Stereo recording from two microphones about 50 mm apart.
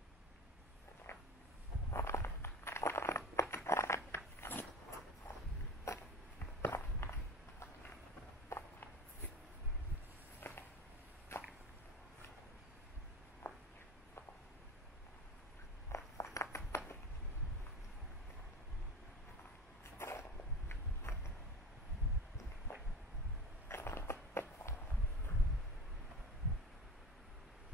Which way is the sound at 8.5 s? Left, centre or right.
Left.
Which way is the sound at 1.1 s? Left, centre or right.
Left.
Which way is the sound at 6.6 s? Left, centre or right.
Left.